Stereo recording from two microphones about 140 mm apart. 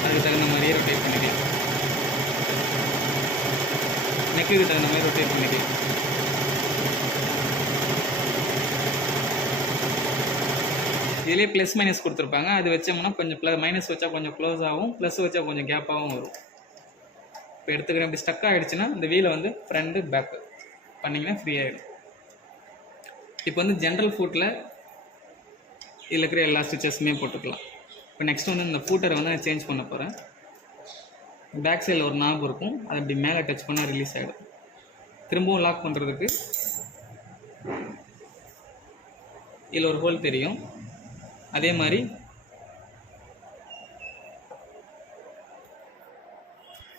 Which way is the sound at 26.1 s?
90° left.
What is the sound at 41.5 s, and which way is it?
Speech, 90° left.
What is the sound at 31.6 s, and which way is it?
Speech, 90° left.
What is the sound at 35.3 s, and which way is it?
Speech, 90° left.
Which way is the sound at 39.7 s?
90° left.